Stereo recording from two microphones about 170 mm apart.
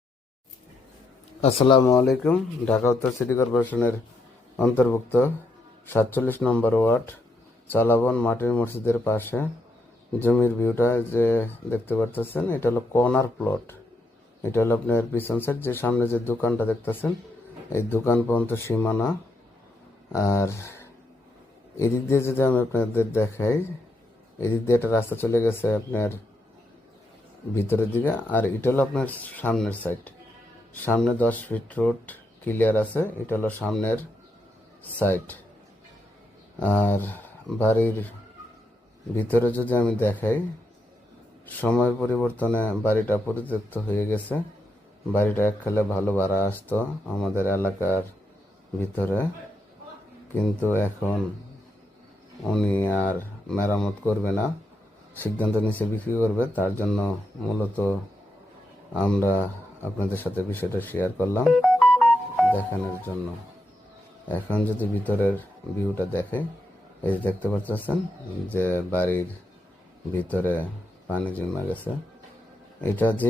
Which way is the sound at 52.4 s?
5° left (ahead or behind).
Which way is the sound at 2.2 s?
5° left (ahead or behind).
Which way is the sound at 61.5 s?
5° left (ahead or behind).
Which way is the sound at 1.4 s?
35° left (ahead or behind).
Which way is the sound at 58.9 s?
10° left (ahead or behind).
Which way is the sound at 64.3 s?
10° left (ahead or behind).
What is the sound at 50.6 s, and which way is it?
Speech, 10° left (ahead or behind).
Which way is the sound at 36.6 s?
10° left (ahead or behind).